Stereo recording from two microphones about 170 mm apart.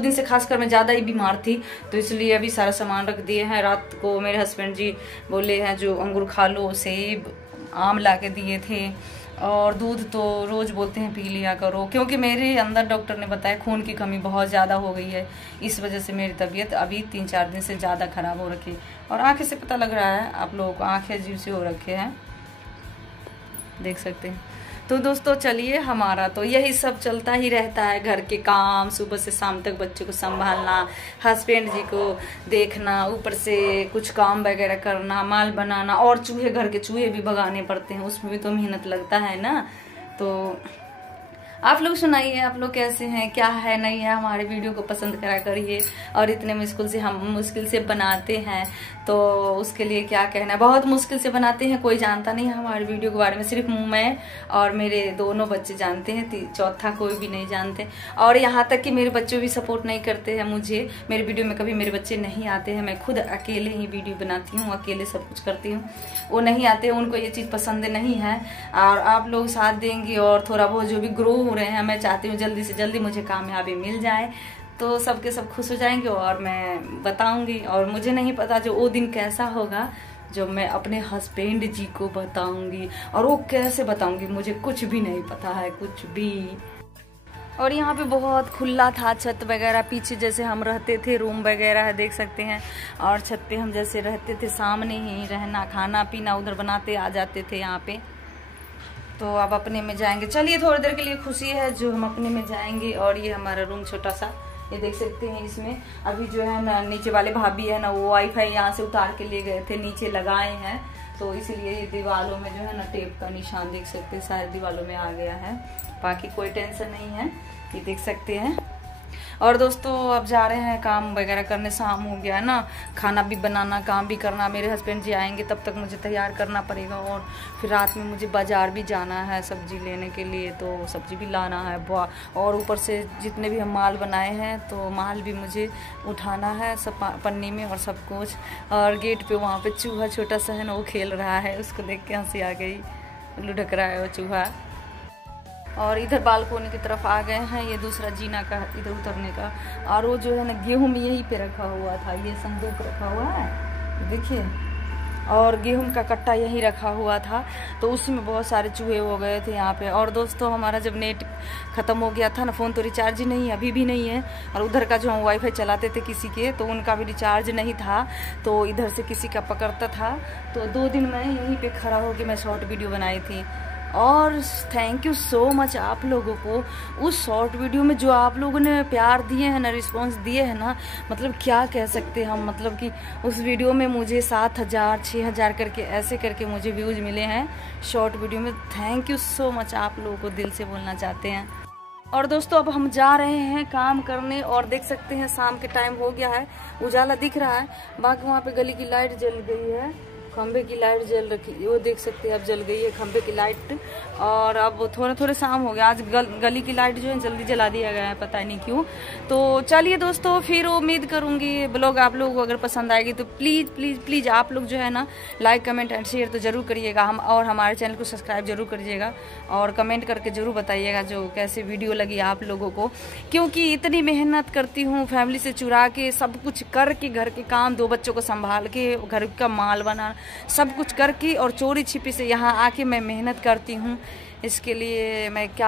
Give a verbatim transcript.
दिन से खासकर मैं ज़्यादा ही बीमार थी, तो इसलिए अभी सारा सामान रख दिए हैं। रात को मेरे हस्बैंड जी बोले हैं जो अंगूर खा लो, सेब आम ला के दिए थे, और दूध तो रोज़ बोलते हैं पी लिया करो, क्योंकि मेरे अंदर डॉक्टर ने बताया खून की कमी बहुत ज़्यादा हो गई है। इस वजह से मेरी तबीयत अभी तीन चार दिन से ज़्यादा ख़राब हो रखी है। और आंखें से पता लग रहा है आप लोगों को, आंखें अजीब से हो रखे हैं, देख सकते हैं। तो दोस्तों चलिए, हमारा तो यही सब चलता ही रहता है, घर के काम सुबह से शाम तक, बच्चों को संभालना, हस्बैंड जी को देखना, ऊपर से कुछ काम वगैरह करना, माल बनाना, और चूहे, घर के चूहे भी भगाने पड़ते हैं, उसमें भी तो मेहनत लगता है ना। तो आप लोग सुनाइए, आप लोग कैसे हैं, क्या है नहीं है, हमारे वीडियो को पसंद करा करिए। और इतने मुश्किल से हम मुश्किल से बनाते हैं, तो उसके लिए क्या कहना है, बहुत मुश्किल से बनाते हैं, कोई जानता नहीं है हमारे वीडियो के बारे में, सिर्फ मैं और मेरे दोनों बच्चे जानते हैं, चौथा कोई भी नहीं जानते। और यहाँ तक कि मेरे बच्चे भी सपोर्ट नहीं करते हैं मुझे, मेरे वीडियो में कभी मेरे बच्चे नहीं आते हैं, मैं खुद अकेले ही वीडियो बनाती हूँ, अकेले सब कुछ करती हूँ, वो नहीं आते, उनको ये चीज़ पसंद नहीं है। और आप लोग साथ देंगे और थोड़ा बहुत जो भी ग्रो हो रहे हैं, मैं चाहती हूँ जल्दी से जल्दी मुझे कामयाबी मिल जाए, तो सबके सब खुश हो जाएंगे और मैं बताऊंगी। और मुझे नहीं पता जो वो दिन कैसा होगा जो मैं अपने हस्बैंड जी को बताऊंगी, और वो कैसे बताऊंगी मुझे कुछ भी नहीं पता है, कुछ भी। और यहाँ पे बहुत खुला था छत वगैरह, पीछे जैसे हम रहते थे रूम वगैरह है, देख सकते हैं। और छत पे हम जैसे रहते थे, सामने ही रहना, खाना पीना उधर बनाते आ जाते थे यहाँ पे। तो अब अपने में जाएंगे, चलिए थोड़ी देर के लिए खुशी है जो हम अपने में जाएंगे। और ये हमारा रूम छोटा सा, ये देख सकते हैं, इसमें अभी जो है ना नीचे वाले भाभी है ना, वो वाईफाई यहाँ से उतार के ले गए थे, नीचे लगाए हैं, तो इसलिए ये दीवारों में जो है ना टेप का निशान देख सकते हैं, सारे दीवारों में आ गया है, बाकी कोई टेंशन नहीं है, ये देख सकते हैं। और दोस्तों अब जा रहे हैं काम वगैरह करने, शाम हो गया है ना, खाना भी बनाना, काम भी करना, मेरे हस्बैंड जी आएंगे तब तक मुझे तैयार करना पड़ेगा। और फिर रात में मुझे बाज़ार भी जाना है सब्जी लेने के लिए, तो सब्जी भी लाना है, और ऊपर से जितने भी हम माल बनाए हैं तो माल भी मुझे उठाना है सब पन्नी में और सब कुछ। और गेट पे वहाँ पे चूहा छोटा सा है ना, वो खेल रहा है, उसको देख के हंसी आ गई, लुढ़क रहा है वो चूहा। और इधर बालकोनी की तरफ आ गए हैं, ये दूसरा जीना का इधर उतरने का। और वो जो है ना गेहूं यहीं पे रखा हुआ था, ये संदूक रखा हुआ है देखिए, और गेहूं का कट्टा यहीं रखा हुआ था, तो उसमें बहुत सारे चूहे हो गए थे यहाँ पे। और दोस्तों हमारा जब नेट ख़त्म हो गया था ना, फ़ोन तो रिचार्ज ही नहीं है, अभी भी नहीं है। और उधर का जो हम वाईफाई चलाते थे किसी के, तो उनका भी रिचार्ज नहीं था, तो इधर से किसी का पकड़ता था। तो दो दिन मैं यहीं पर खड़ा होकर मैं शॉर्ट वीडियो बनाई थी। और थैंक यू सो मच आप लोगों को, उस शॉर्ट वीडियो में जो आप लोगों ने प्यार दिए हैं ना, रिस्पांस दिए हैं ना, मतलब क्या कह सकते हैं हम, मतलब कि उस वीडियो में मुझे सात हज़ार छः हज़ार करके ऐसे करके मुझे व्यूज़ मिले हैं शॉर्ट वीडियो में। थैंक यू सो मच आप लोगों को दिल से बोलना चाहते हैं। और दोस्तों अब हम जा रहे हैं काम करने, और देख सकते हैं शाम के टाइम हो गया है, उजाला दिख रहा है, बाकी वहाँ पे गली की लाइट जल गई है, खंबे की लाइट जल रखी, वो देख सकते हैं अब जल गई है खंबे की लाइट। और अब थोड़े थोड़े शाम हो गया, आज गल, गली की लाइट जो है जल्दी जला दिया गया है, पता नहीं क्यों। तो चलिए दोस्तों, फिर उम्मीद करूंगी ब्लॉग आप लोगों को अगर पसंद आएगी तो प्लीज़ प्लीज़ प्लीज़ आप लोग जो है ना लाइक कमेंट एंड शेयर तो ज़रूर करिएगा, हम और हमारे चैनल को सब्सक्राइब जरूर करिएगा, और कमेंट करके ज़रूर बताइएगा जो कैसे वीडियो लगी आप लोगों को। क्योंकि इतनी मेहनत करती हूँ, फैमिली से चुरा के सब कुछ करके, घर के काम, दो बच्चों को संभाल के, घर का माल बनाना, सब कुछ करके, और चोरी छिपी से यहाँ आके मैं मेहनत करती हूँ, इसके लिए मैं क्या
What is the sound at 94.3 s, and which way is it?
A woman's voice, 10° left (ahead or behind).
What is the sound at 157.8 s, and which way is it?
Speech, 10° right (ahead or behind).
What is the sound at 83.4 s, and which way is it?
A woman's voice, 5° left (ahead or behind).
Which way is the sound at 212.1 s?
5° left (ahead or behind).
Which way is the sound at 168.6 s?
10° right (ahead or behind).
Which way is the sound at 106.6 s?
15° left (ahead or behind).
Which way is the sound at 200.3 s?
30° left (ahead or behind).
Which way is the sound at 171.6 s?
15° left (ahead or behind).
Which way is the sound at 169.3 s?
Centre (ahead or behind).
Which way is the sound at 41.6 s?
Centre (ahead or behind).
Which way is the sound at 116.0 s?
5° right (ahead or behind).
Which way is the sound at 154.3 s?
20° left (ahead or behind).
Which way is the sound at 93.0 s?
10° left (ahead or behind).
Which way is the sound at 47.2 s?
Centre (ahead or behind).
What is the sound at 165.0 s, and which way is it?
Speech, centre (ahead or behind).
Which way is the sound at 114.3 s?
25° left (ahead or behind).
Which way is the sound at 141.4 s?
Centre (ahead or behind).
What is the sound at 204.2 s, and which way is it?
A woman's voice, 5° left (ahead or behind).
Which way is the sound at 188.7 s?
Centre (ahead or behind).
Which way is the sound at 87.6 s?
Centre (ahead or behind).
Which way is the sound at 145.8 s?
5° right (ahead or behind).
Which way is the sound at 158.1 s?
Centre (ahead or behind).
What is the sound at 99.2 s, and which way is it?
A woman's voice, centre (ahead or behind).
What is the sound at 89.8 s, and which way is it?
A woman's voice, 20° right (ahead or behind).